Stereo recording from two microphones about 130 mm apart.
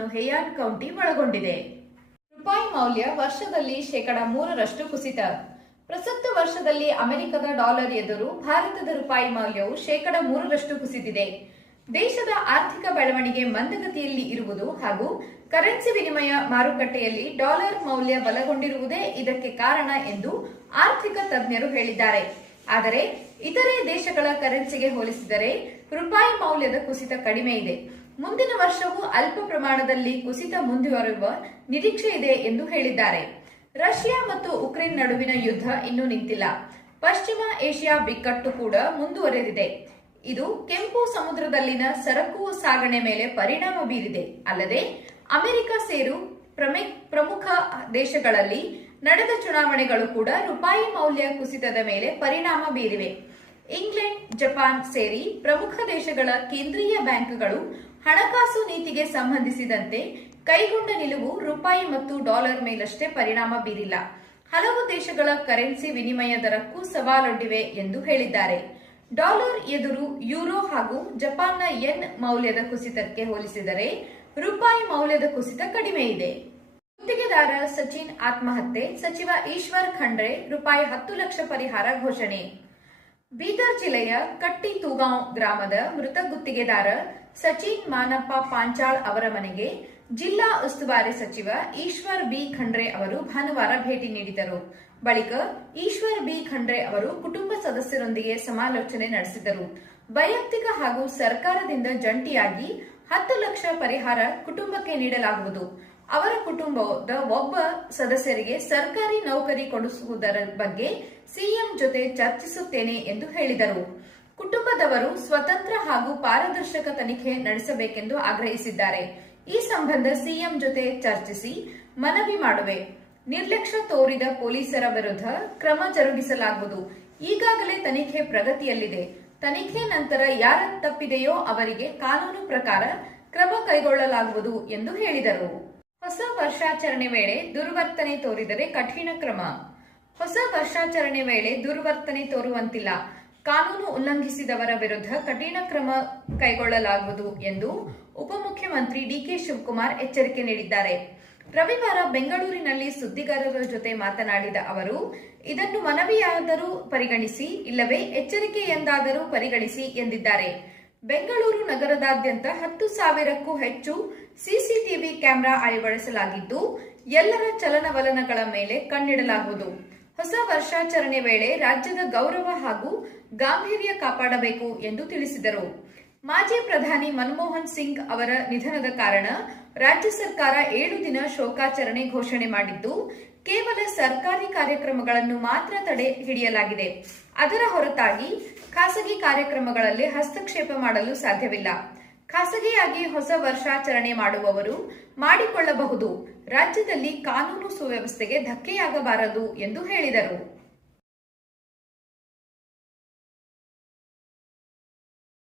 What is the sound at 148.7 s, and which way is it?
A woman's voice, 10° left (ahead or behind).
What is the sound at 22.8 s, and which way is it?
A woman's voice, 20° left (ahead or behind).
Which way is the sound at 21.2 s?
20° left (ahead or behind).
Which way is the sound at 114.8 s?
20° left (ahead or behind).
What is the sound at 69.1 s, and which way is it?
A woman's voice, 20° left (ahead or behind).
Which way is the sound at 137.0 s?
15° left (ahead or behind).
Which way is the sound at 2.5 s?
5° left (ahead or behind).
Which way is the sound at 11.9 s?
20° left (ahead or behind).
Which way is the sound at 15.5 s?
20° left (ahead or behind).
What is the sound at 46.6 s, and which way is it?
A woman's voice, 20° left (ahead or behind).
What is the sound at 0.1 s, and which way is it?
A woman's voice, 15° left (ahead or behind).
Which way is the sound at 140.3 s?
10° left (ahead or behind).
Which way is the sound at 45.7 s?
20° left (ahead or behind).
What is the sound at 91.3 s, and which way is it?
A woman's voice, 15° left (ahead or behind).